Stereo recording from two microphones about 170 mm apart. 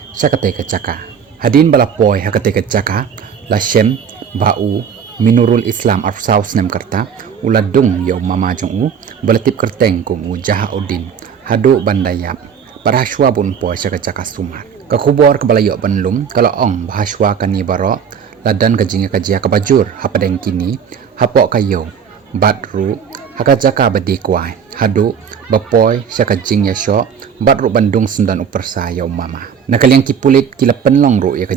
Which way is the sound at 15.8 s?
50° right (ahead or behind).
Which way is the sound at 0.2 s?
50° right (ahead or behind).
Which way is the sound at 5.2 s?
50° right (ahead or behind).